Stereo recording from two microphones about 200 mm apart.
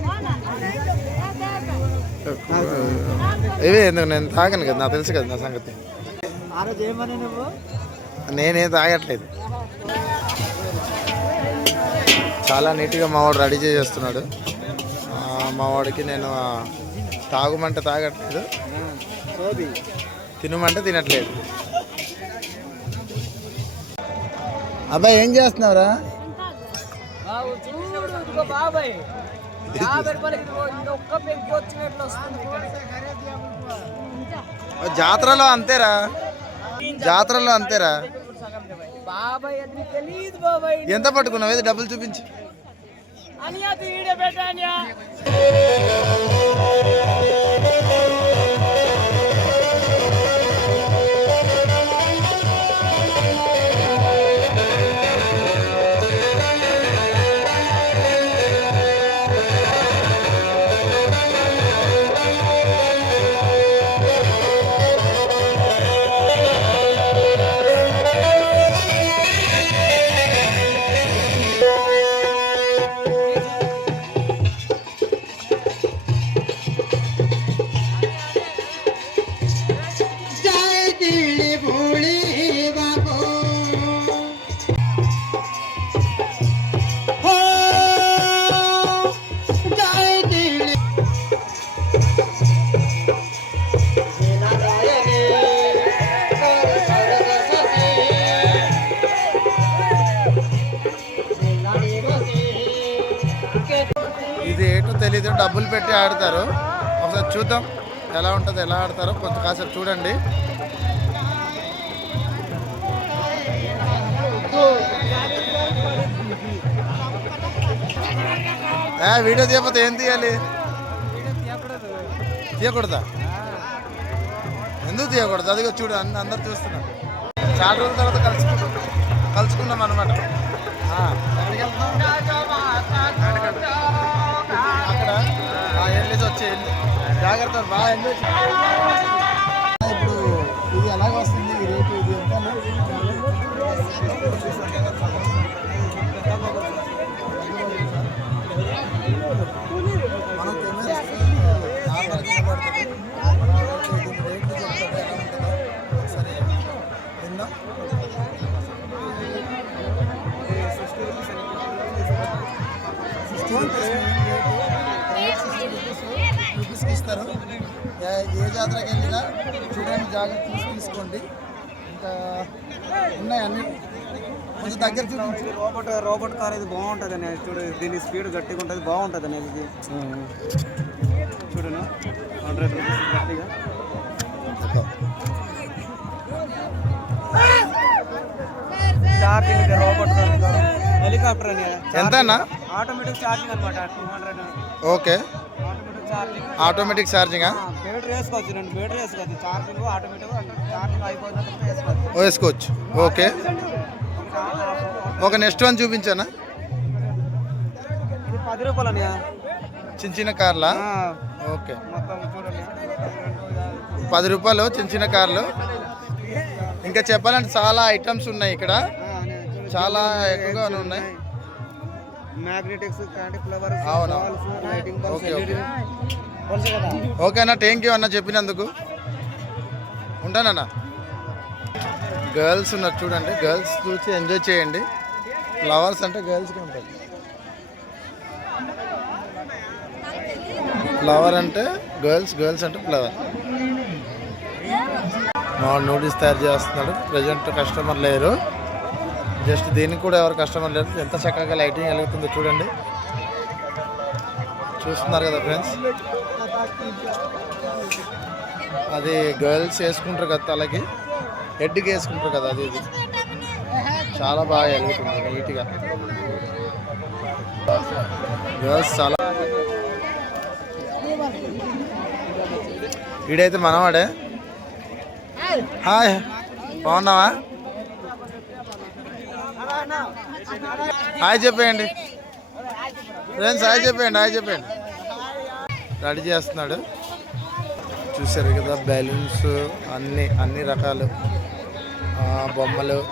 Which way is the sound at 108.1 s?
10° right (ahead or behind).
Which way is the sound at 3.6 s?
10° right (ahead or behind).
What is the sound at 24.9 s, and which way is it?
A man's voice, 30° right (ahead or behind).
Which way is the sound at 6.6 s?
35° right (ahead or behind).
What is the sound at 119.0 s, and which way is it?
Speech, 25° right (ahead or behind).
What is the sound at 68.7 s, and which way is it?
Music, 40° right (ahead or behind).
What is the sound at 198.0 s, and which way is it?
Speech, 25° left (ahead or behind).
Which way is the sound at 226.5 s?
40° right (ahead or behind).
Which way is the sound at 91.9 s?
55° left (ahead or behind).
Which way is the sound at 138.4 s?
30° right (ahead or behind).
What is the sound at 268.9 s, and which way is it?
A man's voice, 5° right (ahead or behind).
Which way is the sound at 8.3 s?
20° right (ahead or behind).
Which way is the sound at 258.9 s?
5° right (ahead or behind).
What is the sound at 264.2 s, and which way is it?
A man's voice, 5° right (ahead or behind).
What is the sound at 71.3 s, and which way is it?
Music, 60° right (ahead or behind).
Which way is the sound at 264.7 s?
50° right (ahead or behind).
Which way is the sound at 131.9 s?
25° right (ahead or behind).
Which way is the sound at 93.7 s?
35° left (ahead or behind).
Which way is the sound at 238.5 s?
55° right (ahead or behind).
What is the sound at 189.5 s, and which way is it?
Music, 30° left (ahead or behind).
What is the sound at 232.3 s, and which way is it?
Speech, 5° right (ahead or behind).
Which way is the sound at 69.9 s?
35° right (ahead or behind).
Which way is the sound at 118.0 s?
40° right (ahead or behind).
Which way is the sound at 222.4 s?
35° left (ahead or behind).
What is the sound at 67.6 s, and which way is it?
Music, 10° left (ahead or behind).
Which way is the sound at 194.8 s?
15° right (ahead or behind).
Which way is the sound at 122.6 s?
30° right (ahead or behind).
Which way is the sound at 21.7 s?
30° right (ahead or behind).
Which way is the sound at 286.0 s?
10° right (ahead or behind).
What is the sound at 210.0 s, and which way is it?
Speech, 5° right (ahead or behind).